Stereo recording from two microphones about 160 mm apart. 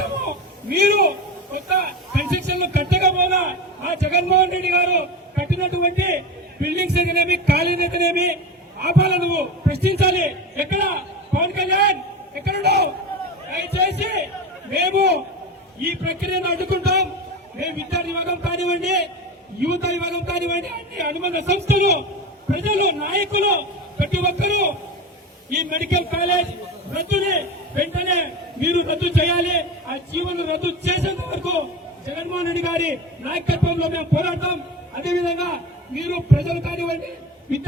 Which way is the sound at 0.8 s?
75° right (ahead or behind).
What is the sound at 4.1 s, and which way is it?
A man's voice, 90° right.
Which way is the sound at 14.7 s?
80° right.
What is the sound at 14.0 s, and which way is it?
A man's voice, 90° right.